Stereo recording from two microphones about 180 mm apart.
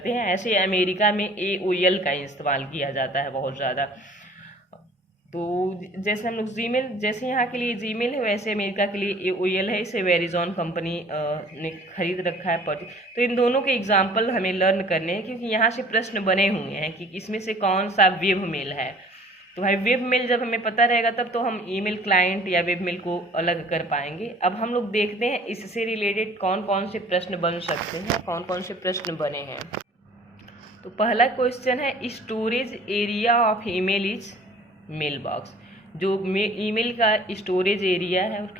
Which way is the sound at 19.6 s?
45° left (ahead or behind).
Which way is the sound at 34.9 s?
40° left (ahead or behind).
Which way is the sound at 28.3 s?
15° left (ahead or behind).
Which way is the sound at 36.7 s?
45° left (ahead or behind).